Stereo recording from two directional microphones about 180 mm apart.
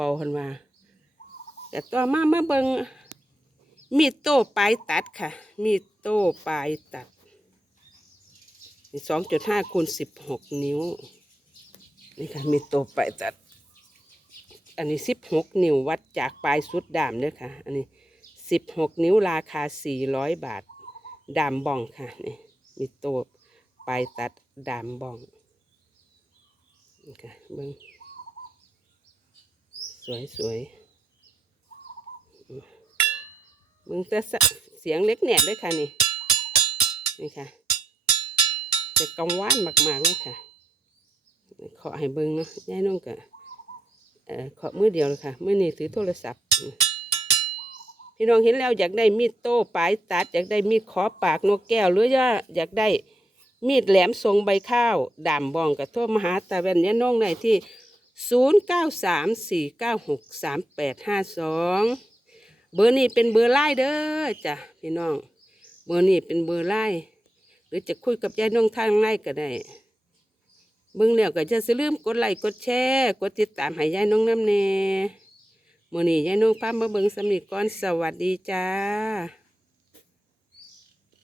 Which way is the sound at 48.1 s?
5° right (ahead or behind).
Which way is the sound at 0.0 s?
5° right (ahead or behind).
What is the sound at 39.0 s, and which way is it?
Speech, centre (ahead or behind).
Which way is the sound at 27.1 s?
5° right (ahead or behind).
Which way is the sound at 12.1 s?
Centre (ahead or behind).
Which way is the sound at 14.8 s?
Centre (ahead or behind).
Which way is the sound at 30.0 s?
5° right (ahead or behind).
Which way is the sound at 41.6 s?
5° right (ahead or behind).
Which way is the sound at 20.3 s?
5° right (ahead or behind).